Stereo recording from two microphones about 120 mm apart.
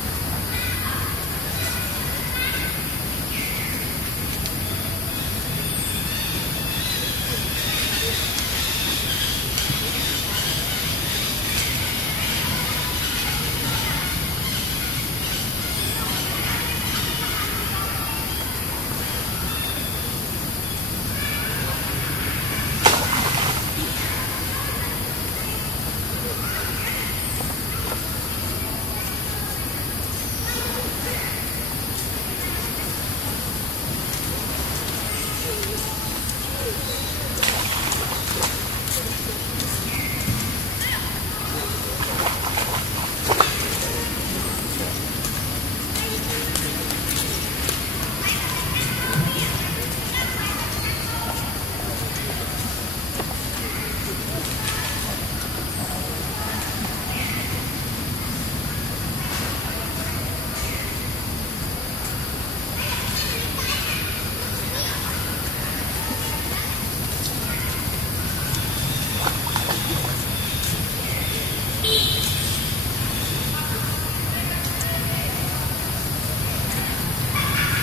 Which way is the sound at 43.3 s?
35° right (ahead or behind).